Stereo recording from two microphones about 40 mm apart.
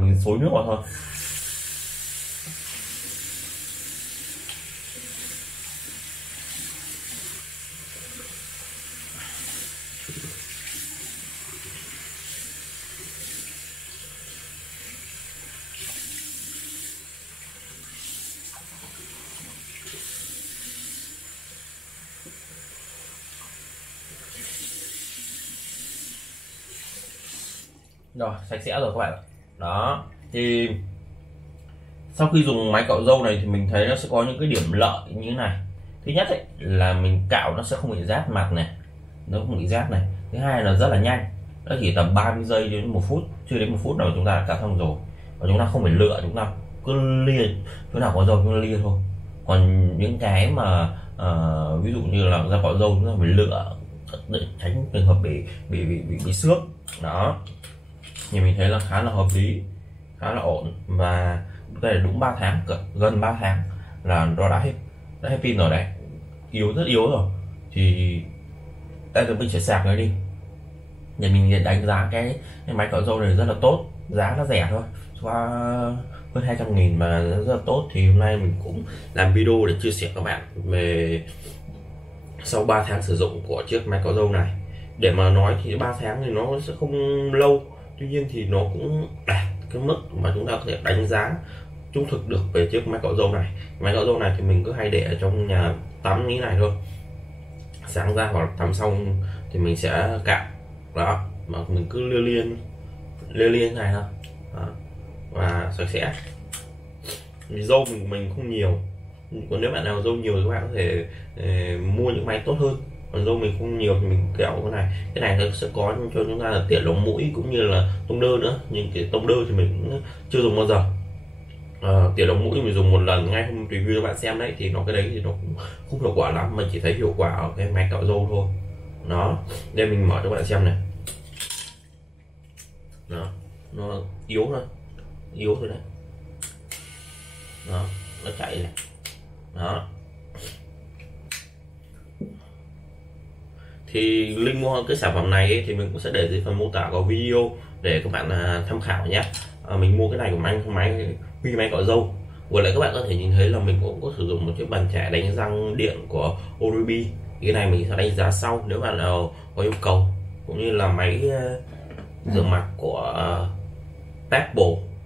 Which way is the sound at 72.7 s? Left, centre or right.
Centre.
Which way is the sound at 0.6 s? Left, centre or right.
Centre.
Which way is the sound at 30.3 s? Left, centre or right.
Left.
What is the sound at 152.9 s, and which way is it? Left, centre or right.
Speech, centre.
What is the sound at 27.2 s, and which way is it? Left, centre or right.
Spray, centre.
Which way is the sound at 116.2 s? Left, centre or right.
Centre.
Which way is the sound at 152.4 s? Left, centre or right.
Left.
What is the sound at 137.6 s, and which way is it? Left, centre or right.
A man's voice, centre.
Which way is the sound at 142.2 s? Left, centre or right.
Centre.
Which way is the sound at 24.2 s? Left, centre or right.
Centre.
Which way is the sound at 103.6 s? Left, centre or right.
Centre.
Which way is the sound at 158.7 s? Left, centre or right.
Centre.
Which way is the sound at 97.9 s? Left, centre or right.
Centre.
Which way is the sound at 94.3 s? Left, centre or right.
Centre.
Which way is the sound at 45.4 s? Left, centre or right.
Left.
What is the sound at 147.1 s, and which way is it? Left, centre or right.
Speech, left.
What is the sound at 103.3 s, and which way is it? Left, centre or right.
Speech, centre.